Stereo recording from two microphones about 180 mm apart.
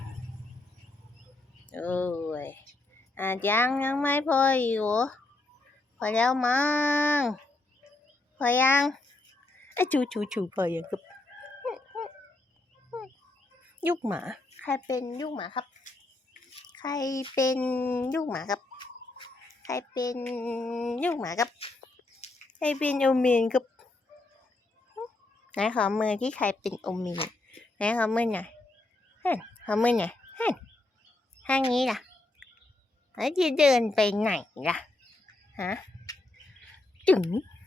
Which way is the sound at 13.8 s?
10° right (ahead or behind).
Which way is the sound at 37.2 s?
15° left (ahead or behind).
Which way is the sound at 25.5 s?
5° left (ahead or behind).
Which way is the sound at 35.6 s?
15° left (ahead or behind).